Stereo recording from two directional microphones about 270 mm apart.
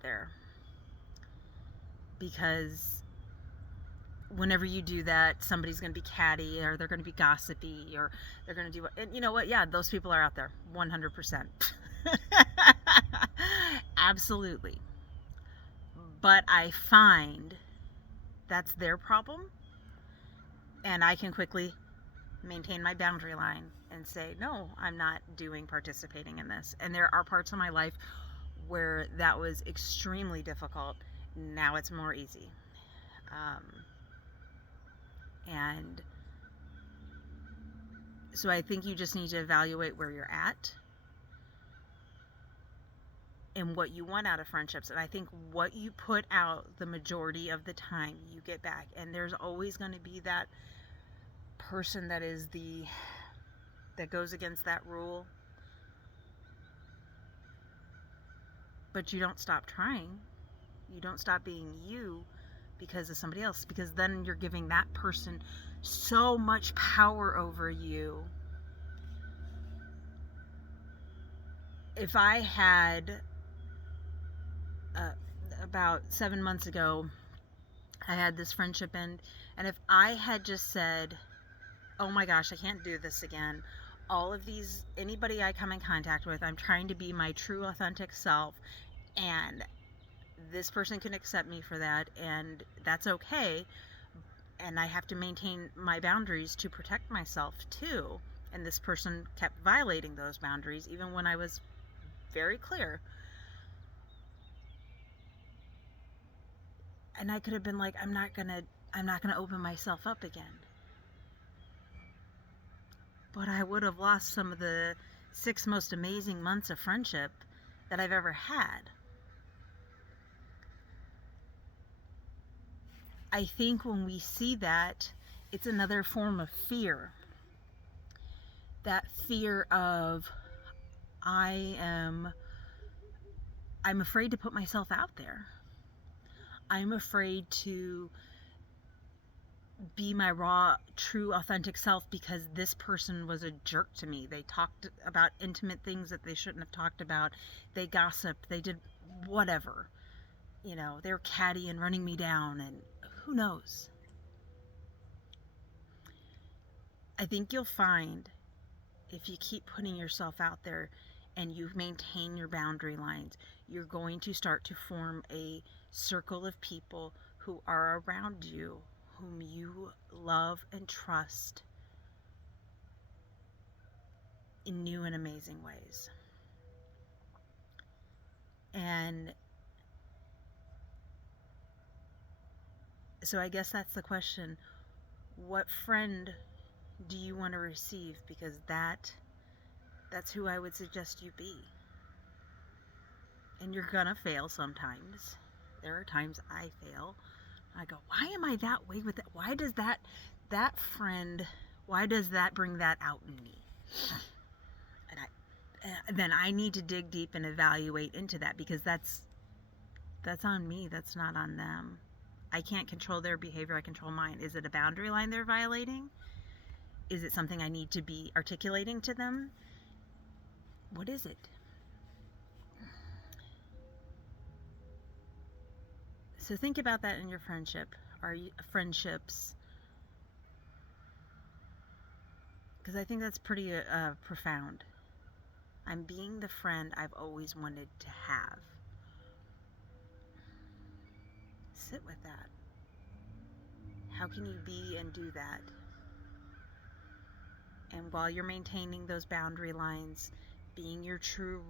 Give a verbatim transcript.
there. Because whenever you do that, somebody's going to be catty, or they're going to be gossipy, or they're going to do what, and you know what? Yeah, those people are out there, one hundred percent. Absolutely. But I find that's their problem, and I can quickly maintain my boundary line and say, no, I'm not doing participating in this. And there are parts of my life where that was extremely difficult. Now it's more easy. Um, and so I think you just need to evaluate where you're at and what you want out of friendships. And I think what you put out the majority of the time you get back. And there's always going to be that person that is the that goes against that rule, but you don't stop trying. You don't stop being you because of somebody else, because then you're giving that person so much power over you. If I had uh, about seven months ago, I had this friendship end, and if I had just said, oh my gosh, I can't do this again. All of these, anybody I come in contact with, I'm trying to be my true authentic self, and this person can accept me for that, and that's okay. And I have to maintain my boundaries to protect myself too. And this person kept violating those boundaries, even when I was very clear. And I could have been like, I'm not gonna, I'm not gonna open myself up again. But I would have lost some of the six most amazing months of friendship that I've ever had. I think when we see that, it's another form of fear. That fear of, I am, I'm afraid to put myself out there. I'm afraid to be my raw, true, authentic self because this person was a jerk to me. They talked about intimate things that they shouldn't have talked about. They gossiped. They did whatever. You know, they were catty and running me down, and who knows? I think you'll find if you keep putting yourself out there and you maintain your boundary lines, you're going to start to form a circle of people who are around you, whom you love and trust in new and amazing ways. And so I guess that's the question. What friend do you want to receive? Because that that's who I would suggest you be. And you're gonna fail sometimes. There are times I fail. I go, why am I that way with it? Why does that, that friend, why does that bring that out in me? And I, uh, then I need to dig deep and evaluate into that, because that's, that's on me. That's not on them. I can't control their behavior. I control mine. Is it a boundary line they're violating? Is it something I need to be articulating to them? What is it? So think about that in your friendship, are you, friendships, because I think that's pretty uh, profound. I'm being the friend I've always wanted to have. Sit with that. How can you be and do that? And while you're maintaining those boundary lines, being your true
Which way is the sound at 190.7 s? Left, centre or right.
Centre.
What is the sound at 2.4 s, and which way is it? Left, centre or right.
Speech, centre.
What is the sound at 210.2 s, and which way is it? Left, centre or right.
Speech, centre.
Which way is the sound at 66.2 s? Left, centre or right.
Centre.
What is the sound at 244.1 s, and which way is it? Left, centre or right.
Speech, centre.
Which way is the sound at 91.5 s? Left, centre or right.
Centre.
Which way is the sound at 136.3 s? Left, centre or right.
Centre.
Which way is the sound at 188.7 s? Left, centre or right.
Centre.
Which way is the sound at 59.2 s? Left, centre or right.
Centre.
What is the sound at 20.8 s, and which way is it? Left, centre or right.
Speech, centre.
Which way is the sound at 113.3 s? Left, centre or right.
Centre.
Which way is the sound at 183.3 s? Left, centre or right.
Centre.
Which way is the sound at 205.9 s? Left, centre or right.
Centre.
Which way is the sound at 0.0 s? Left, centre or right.
Centre.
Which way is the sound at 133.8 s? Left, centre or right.
Centre.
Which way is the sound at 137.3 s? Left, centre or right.
Centre.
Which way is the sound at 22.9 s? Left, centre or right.
Centre.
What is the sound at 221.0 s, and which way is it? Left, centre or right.
Speech, centre.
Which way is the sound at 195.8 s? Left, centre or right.
Centre.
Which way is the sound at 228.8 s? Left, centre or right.
Centre.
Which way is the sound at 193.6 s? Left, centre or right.
Centre.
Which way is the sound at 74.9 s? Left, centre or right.
Centre.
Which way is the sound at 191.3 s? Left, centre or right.
Centre.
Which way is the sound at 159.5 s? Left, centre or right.
Centre.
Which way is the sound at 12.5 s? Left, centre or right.
Centre.